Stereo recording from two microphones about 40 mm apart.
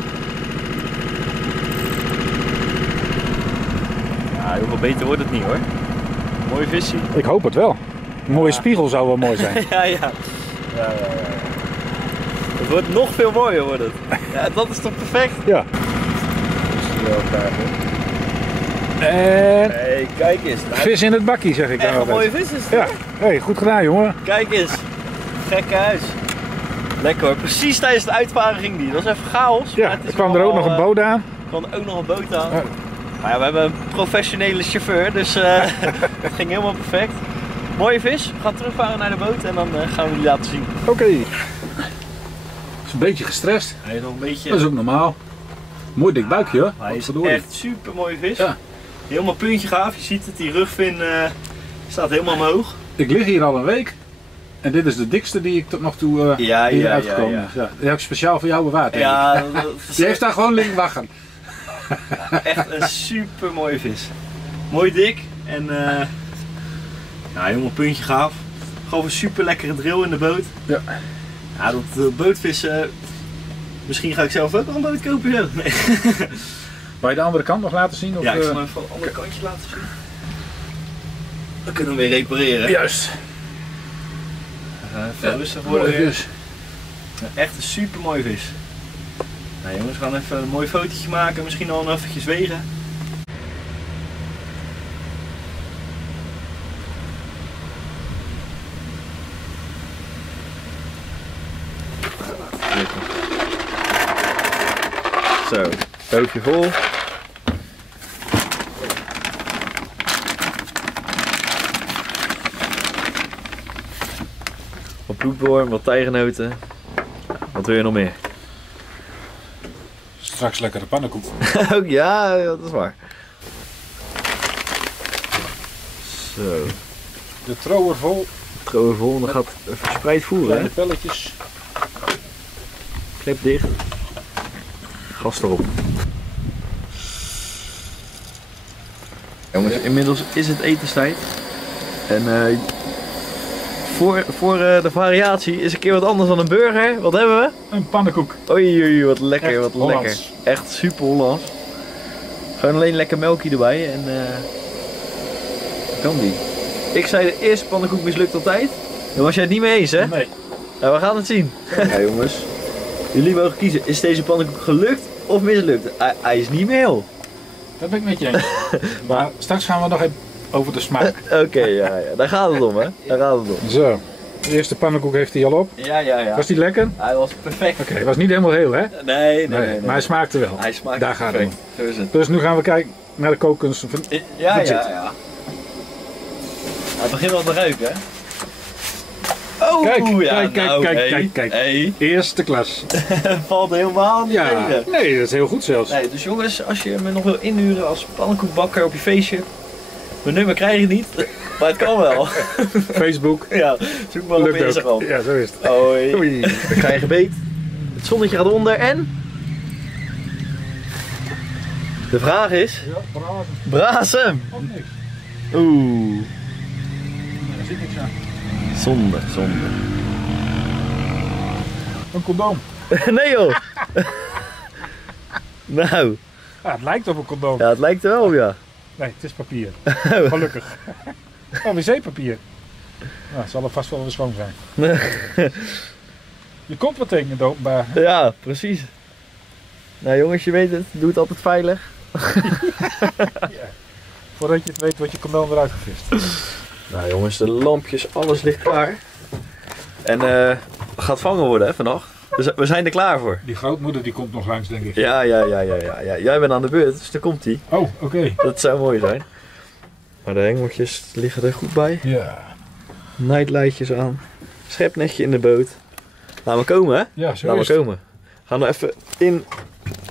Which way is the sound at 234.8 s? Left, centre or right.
Right.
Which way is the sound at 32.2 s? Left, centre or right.
Centre.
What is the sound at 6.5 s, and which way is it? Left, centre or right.
Speech, centre.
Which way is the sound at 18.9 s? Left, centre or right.
Centre.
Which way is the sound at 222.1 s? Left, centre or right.
Centre.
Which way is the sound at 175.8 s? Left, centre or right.
Centre.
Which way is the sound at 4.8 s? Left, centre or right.
Centre.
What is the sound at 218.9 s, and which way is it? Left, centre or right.
Speech, centre.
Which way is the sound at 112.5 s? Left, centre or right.
Centre.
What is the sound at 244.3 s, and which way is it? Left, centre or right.
Speech, centre.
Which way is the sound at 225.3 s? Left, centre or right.
Centre.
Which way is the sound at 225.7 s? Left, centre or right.
Right.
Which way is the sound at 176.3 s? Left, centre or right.
Centre.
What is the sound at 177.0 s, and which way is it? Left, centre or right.
Speech, centre.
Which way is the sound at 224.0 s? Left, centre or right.
Right.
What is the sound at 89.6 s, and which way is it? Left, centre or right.
Speech, centre.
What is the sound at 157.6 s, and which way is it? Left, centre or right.
Speech, centre.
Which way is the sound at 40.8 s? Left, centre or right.
Centre.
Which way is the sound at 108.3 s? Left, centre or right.
Right.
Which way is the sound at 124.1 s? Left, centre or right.
Centre.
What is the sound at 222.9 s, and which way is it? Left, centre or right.
Speech, right.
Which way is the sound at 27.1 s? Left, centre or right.
Right.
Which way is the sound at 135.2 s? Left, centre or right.
Centre.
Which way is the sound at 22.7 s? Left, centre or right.
Centre.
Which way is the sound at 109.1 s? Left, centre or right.
Centre.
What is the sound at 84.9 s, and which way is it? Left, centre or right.
Speech, centre.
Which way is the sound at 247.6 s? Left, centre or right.
Centre.